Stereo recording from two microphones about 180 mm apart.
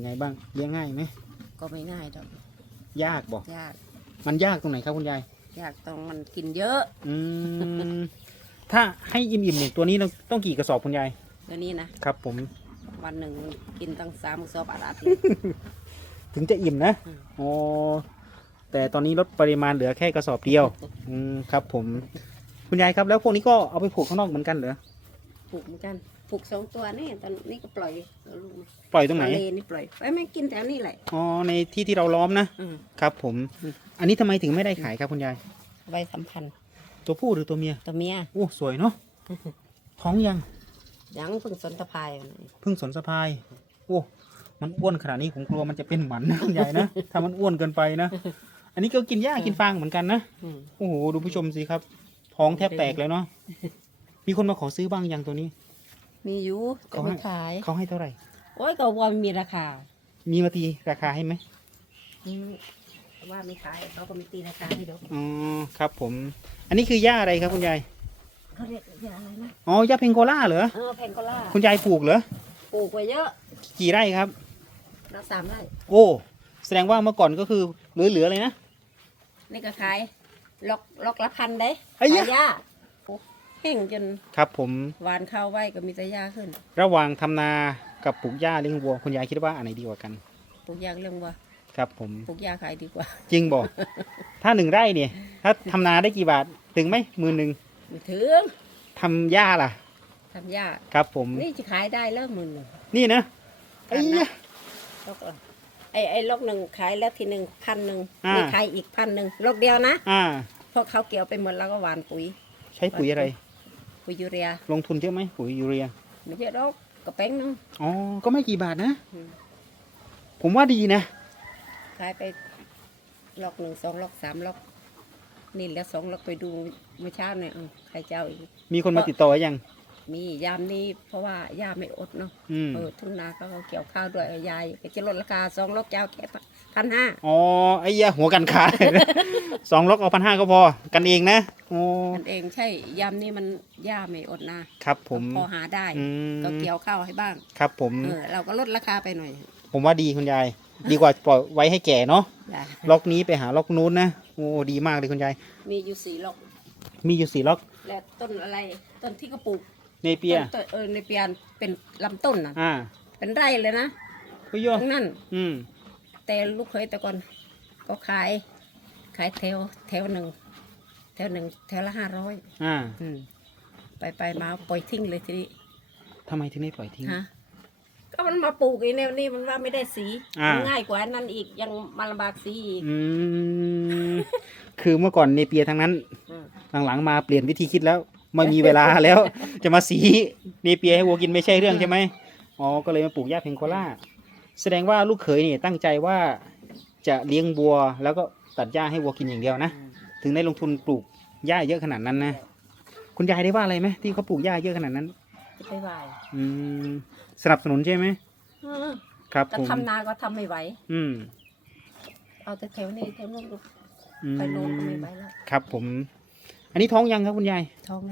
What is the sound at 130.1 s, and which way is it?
Speech, 60° left (ahead or behind).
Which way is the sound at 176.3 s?
10° right (ahead or behind).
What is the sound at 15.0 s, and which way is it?
Speech, 15° left (ahead or behind).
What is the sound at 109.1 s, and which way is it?
Speech, 65° left (ahead or behind).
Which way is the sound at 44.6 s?
10° right (ahead or behind).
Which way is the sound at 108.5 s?
60° left (ahead or behind).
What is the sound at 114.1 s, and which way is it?
Speech, 65° left (ahead or behind).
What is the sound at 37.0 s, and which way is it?
Speech, 10° right (ahead or behind).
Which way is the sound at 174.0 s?
60° left (ahead or behind).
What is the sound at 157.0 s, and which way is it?
Speech, 15° left (ahead or behind).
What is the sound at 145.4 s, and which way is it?
A woman's voice, 65° right (ahead or behind).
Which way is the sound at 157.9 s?
40° left (ahead or behind).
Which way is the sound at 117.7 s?
10° left (ahead or behind).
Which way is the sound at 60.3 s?
10° right (ahead or behind).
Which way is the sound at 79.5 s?
60° left (ahead or behind).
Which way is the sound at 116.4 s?
65° left (ahead or behind).